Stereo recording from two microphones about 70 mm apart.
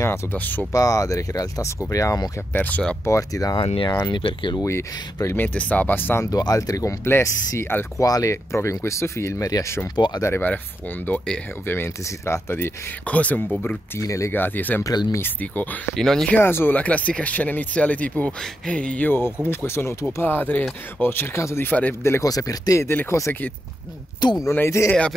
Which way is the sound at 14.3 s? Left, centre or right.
Left.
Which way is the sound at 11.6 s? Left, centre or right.
Left.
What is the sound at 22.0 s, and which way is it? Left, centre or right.
Speech, left.